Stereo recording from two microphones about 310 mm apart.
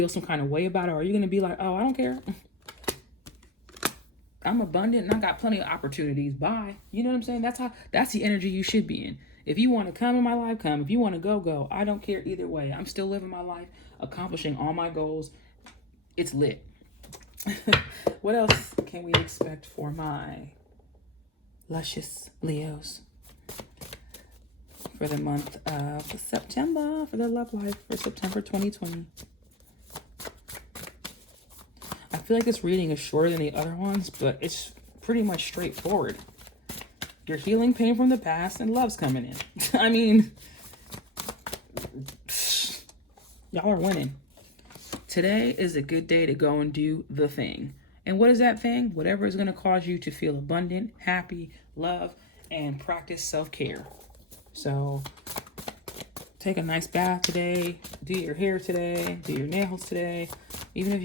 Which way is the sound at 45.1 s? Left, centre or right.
Left.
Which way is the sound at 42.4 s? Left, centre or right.
Left.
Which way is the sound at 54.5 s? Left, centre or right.
Left.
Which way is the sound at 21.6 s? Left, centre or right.
Left.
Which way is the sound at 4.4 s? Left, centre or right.
Left.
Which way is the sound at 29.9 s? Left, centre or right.
Centre.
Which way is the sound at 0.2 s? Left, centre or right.
Left.